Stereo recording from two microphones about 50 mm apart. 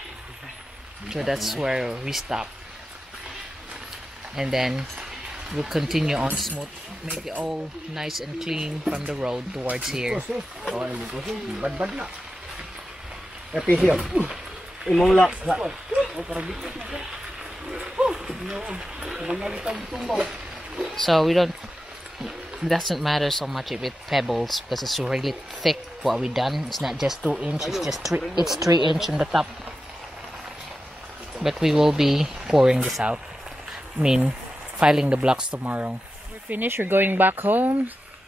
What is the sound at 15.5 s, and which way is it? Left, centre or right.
Speech, centre.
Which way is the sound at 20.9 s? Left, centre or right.
Centre.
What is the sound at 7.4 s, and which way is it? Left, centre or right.
Speech, centre.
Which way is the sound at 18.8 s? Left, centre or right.
Centre.